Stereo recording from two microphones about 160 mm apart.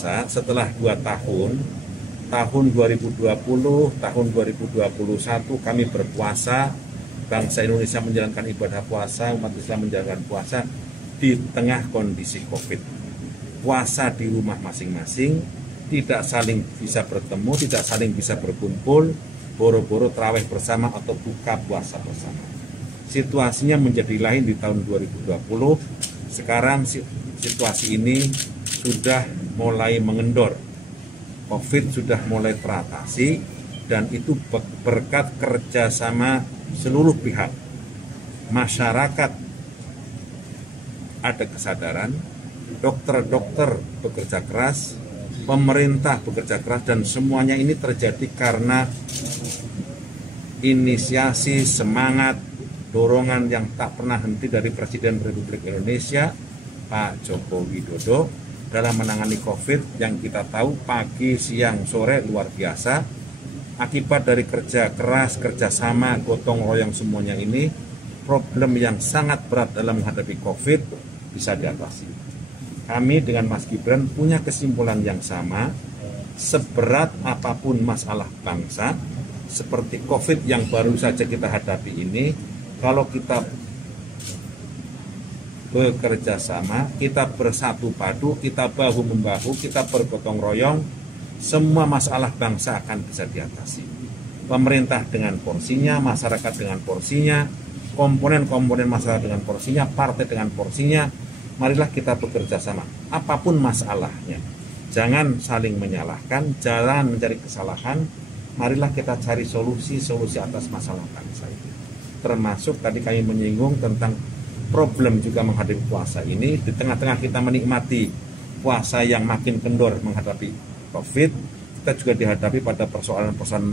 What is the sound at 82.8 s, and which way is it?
A man's voice, 15° right (ahead or behind).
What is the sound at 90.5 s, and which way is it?
A man's voice, 20° right (ahead or behind).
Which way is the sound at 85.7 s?
25° right (ahead or behind).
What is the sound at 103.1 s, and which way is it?
A man's voice, 15° right (ahead or behind).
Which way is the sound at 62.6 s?
15° right (ahead or behind).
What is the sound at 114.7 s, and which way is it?
Speech, 20° right (ahead or behind).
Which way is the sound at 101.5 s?
20° right (ahead or behind).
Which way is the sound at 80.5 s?
20° right (ahead or behind).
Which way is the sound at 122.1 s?
20° right (ahead or behind).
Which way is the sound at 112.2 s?
20° right (ahead or behind).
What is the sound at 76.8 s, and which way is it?
Speech, 20° right (ahead or behind).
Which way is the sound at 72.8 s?
20° right (ahead or behind).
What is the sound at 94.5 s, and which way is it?
A man's voice, 15° right (ahead or behind).